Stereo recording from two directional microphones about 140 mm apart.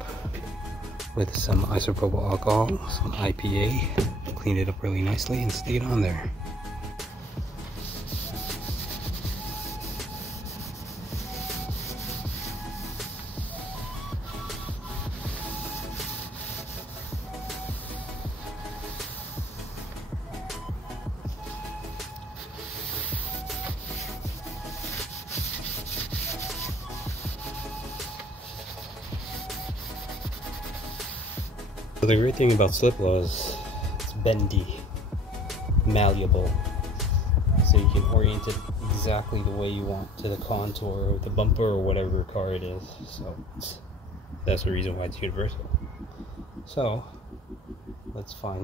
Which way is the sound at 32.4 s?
65° left (ahead or behind).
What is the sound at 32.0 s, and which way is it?
Speech, 50° left (ahead or behind).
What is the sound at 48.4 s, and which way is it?
Speech, 45° left (ahead or behind).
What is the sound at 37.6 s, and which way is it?
Speech, 45° left (ahead or behind).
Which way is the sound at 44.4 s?
50° left (ahead or behind).